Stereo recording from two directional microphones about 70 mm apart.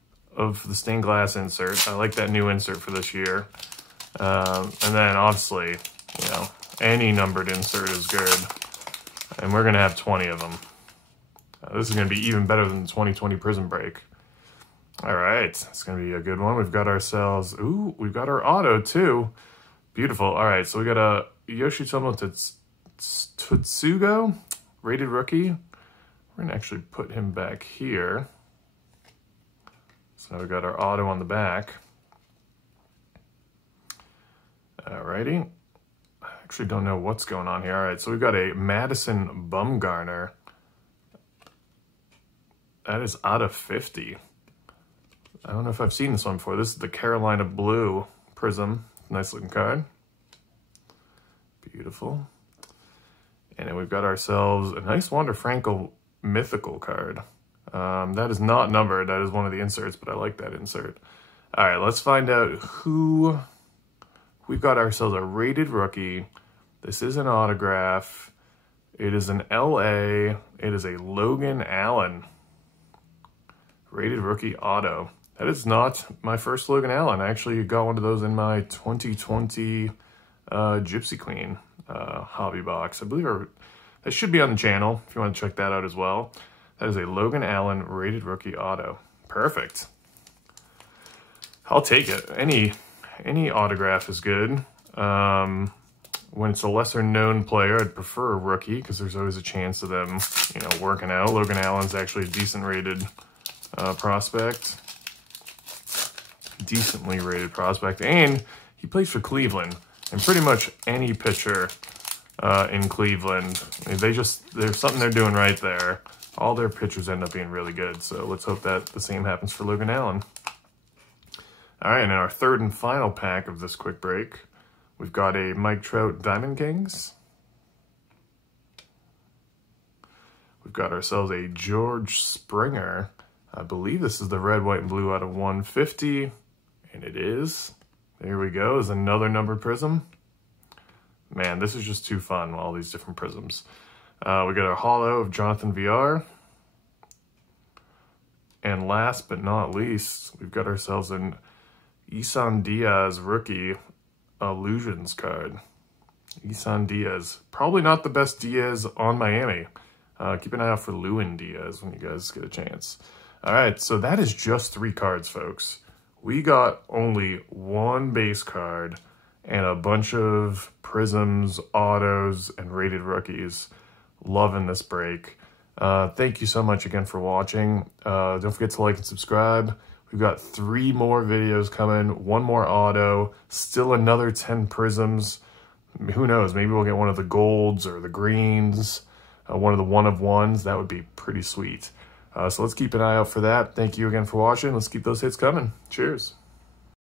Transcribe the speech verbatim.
of the stained glass insert. I like that new insert for this year. Um, and then obviously, you know, any numbered insert is good. And we're going to have twenty of them. Uh, this is going to be even better than the twenty twenty Prison Break. All right, it's going to be a good one. We've got ourselves, ooh, we've got our auto too. Beautiful. All right, so we got a Yoshitomo Tuts Tutsugo, rated rookie. We're going to actually put him back here. So we got our auto on the back. Alrighty. I actually don't know what's going on here. All right, so we've got a Madison Bumgarner. That is out of fifty. I don't know if I've seen this one before. This is the Carolina Blue Prism. Nice looking card. Beautiful. And then we've got ourselves a nice Wander Franco Mythical card. Um, that is not numbered. That is one of the inserts, but I like that insert. All right, let's find out who... We've got ourselves a rated rookie. This is an autograph. It is an L A. It is a Logan Allen. Rated rookie auto. That is not my first Logan Allen. I actually got one of those in my twenty twenty uh, Gypsy Queen uh, hobby box. I believe that should be on the channel if you want to check that out as well. That is a Logan Allen rated rookie auto. Perfect. I'll take it. Any any autograph is good. Um, when it's a lesser known player, I'd prefer a rookie because there's always a chance of them, you know, working out. Logan Allen's actually a decent rated uh, prospect. Decently rated prospect, and he plays for Cleveland, and pretty much any pitcher uh, in Cleveland, I mean, they just, there's something they're doing right there. All their pitchers end up being really good, so let's hope that the same happens for Logan Allen. All right, and in our third and final pack of this quick break, we've got a Mike Trout Diamond Kings. We've got ourselves a George Springer. I believe this is the red, white, and blue out of one fifty. And it is. There we go, is another numbered prism. Man, this is just too fun, all these different prisms. Uh, we got our holo of Jonathan V R. And last but not least, we've got ourselves an Isan Diaz rookie Illusions card. Isan Diaz. Probably not the best Diaz on Miami. Uh, keep an eye out for Lewin Diaz when you guys get a chance. All right, so that is just three cards, folks. We got only one base card and a bunch of prisms, autos, and rated rookies. Loving this break. Uh, thank you so much again for watching. Uh, don't forget to like and subscribe. We've got three more videos coming, one more auto, still another ten prisms. Who knows, maybe we'll get one of the golds or the greens, uh, one of the one-of-ones. That would be pretty sweet. Uh, so let's keep an eye out for that. Thank you again for watching. Let's keep those hits coming. Cheers.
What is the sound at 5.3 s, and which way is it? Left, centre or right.
Speech, left.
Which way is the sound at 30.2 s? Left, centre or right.
Left.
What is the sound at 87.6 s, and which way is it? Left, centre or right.
Speech, centre.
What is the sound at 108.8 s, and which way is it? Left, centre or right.
Speech, left.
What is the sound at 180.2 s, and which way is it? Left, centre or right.
Speech, left.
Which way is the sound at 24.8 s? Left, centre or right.
Left.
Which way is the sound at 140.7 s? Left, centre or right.
Left.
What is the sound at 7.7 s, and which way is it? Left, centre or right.
Typing, centre.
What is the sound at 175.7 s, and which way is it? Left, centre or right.
Speech, left.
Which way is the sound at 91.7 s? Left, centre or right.
Left.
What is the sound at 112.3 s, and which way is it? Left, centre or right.
Speech, left.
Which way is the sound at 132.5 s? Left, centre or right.
Left.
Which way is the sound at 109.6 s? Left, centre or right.
Centre.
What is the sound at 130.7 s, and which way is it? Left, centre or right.
Speech, centre.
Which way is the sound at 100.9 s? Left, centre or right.
Left.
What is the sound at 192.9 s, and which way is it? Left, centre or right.
Speech, left.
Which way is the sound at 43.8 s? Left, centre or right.
Left.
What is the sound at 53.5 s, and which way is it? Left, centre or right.
Speech, left.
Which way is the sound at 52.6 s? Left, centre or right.
Left.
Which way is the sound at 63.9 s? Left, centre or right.
Left.